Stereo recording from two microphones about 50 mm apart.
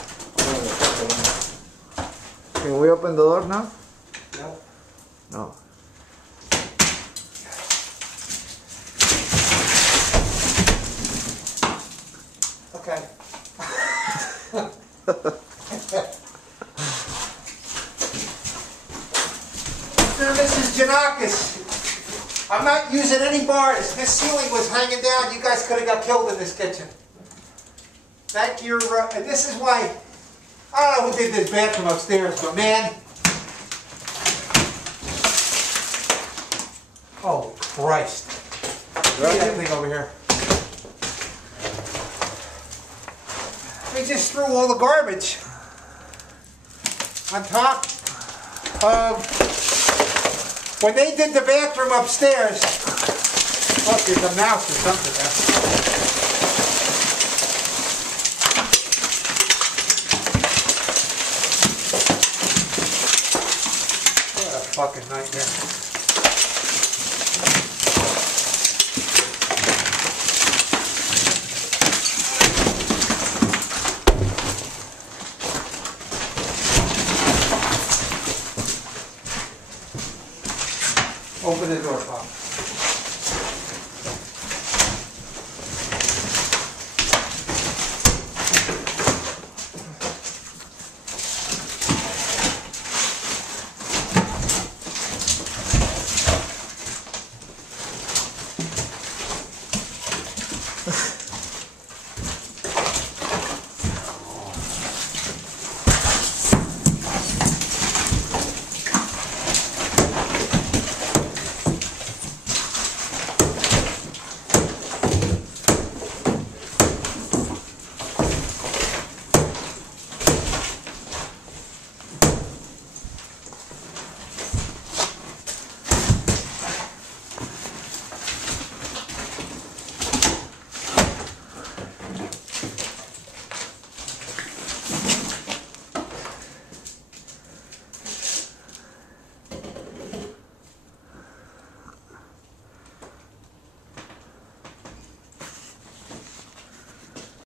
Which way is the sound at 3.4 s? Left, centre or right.
Centre.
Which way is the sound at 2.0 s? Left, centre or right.
Centre.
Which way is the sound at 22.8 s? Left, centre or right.
Centre.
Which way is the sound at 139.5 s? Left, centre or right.
Right.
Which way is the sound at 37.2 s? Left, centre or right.
Centre.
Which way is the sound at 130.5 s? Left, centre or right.
Centre.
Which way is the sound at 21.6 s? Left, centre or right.
Centre.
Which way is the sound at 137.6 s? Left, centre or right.
Right.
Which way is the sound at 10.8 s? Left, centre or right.
Centre.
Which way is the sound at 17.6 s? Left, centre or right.
Centre.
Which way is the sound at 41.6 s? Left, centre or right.
Centre.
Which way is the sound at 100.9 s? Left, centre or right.
Right.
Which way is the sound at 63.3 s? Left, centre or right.
Centre.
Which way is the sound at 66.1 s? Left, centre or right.
Right.